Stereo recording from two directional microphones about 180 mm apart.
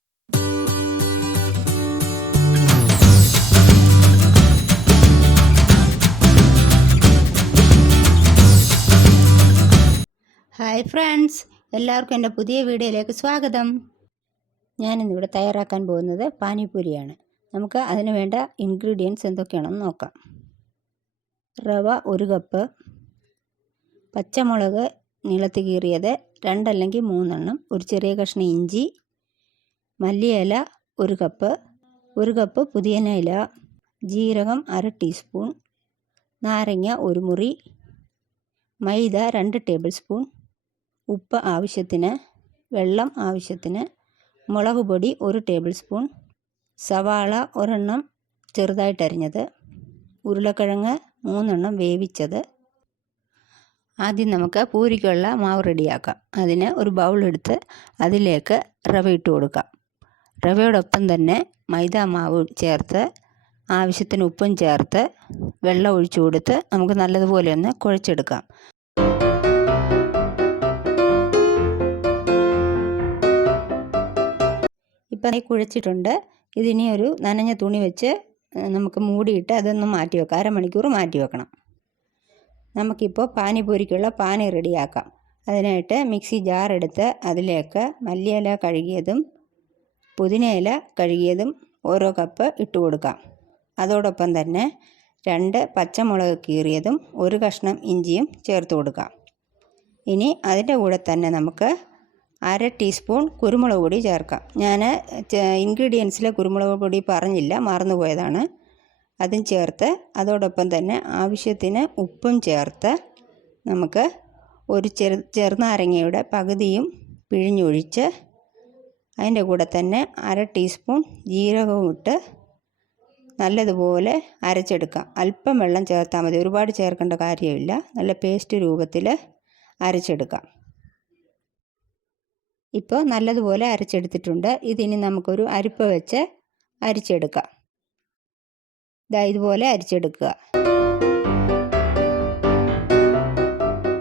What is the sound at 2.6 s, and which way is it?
Music, centre (ahead or behind).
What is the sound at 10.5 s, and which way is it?
A woman's voice, 50° right (ahead or behind).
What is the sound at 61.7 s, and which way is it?
Speech, 50° right (ahead or behind).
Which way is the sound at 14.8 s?
30° right (ahead or behind).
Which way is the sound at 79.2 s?
35° right (ahead or behind).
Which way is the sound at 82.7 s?
35° right (ahead or behind).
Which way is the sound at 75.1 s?
35° right (ahead or behind).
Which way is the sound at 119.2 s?
40° right (ahead or behind).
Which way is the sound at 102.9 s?
35° right (ahead or behind).